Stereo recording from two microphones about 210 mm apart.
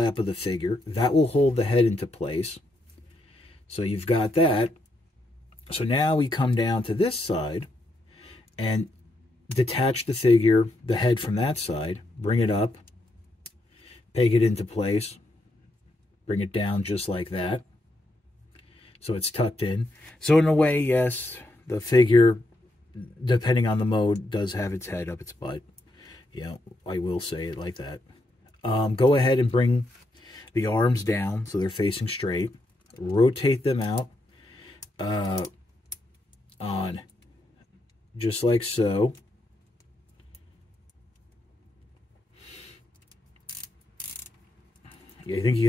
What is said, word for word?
lap of the figure. That will hold the head into place. So you've got that. So now we come down to this side and detach the figure, the head from that side, bring it up, peg it into place, bring it down just like that. So it's tucked in. So in a way, yes, the figure, depending on the mode, does have its head up its butt. Yeah, I will say it like that. Um, go ahead and bring the arms down so they're facing straight. Rotate them out uh, on just like so. Yeah, I think you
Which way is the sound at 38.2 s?
25° left (ahead or behind).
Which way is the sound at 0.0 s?
25° left (ahead or behind).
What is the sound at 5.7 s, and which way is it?
Speech, 25° left (ahead or behind).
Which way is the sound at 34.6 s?
20° left (ahead or behind).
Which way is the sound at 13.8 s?
30° left (ahead or behind).